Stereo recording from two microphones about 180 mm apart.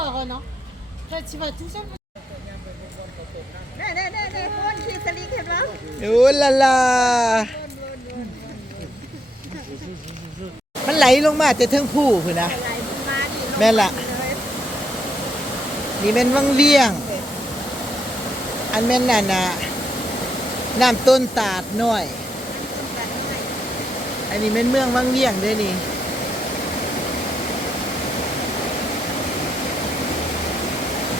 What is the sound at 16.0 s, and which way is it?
Speech, centre (ahead or behind).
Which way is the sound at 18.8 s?
5° right (ahead or behind).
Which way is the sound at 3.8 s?
55° left (ahead or behind).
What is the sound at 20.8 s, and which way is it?
Speech, centre (ahead or behind).